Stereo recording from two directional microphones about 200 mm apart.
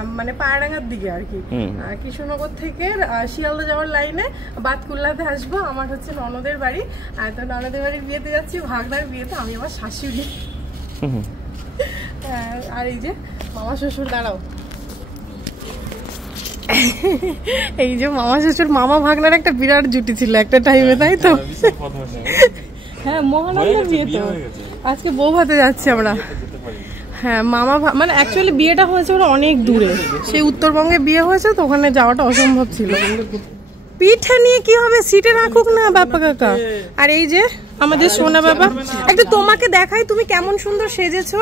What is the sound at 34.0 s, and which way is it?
Speech, 15° right (ahead or behind).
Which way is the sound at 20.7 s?
20° right (ahead or behind).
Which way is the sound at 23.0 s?
30° right (ahead or behind).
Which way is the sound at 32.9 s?
55° right (ahead or behind).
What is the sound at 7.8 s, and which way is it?
A woman's voice, 20° right (ahead or behind).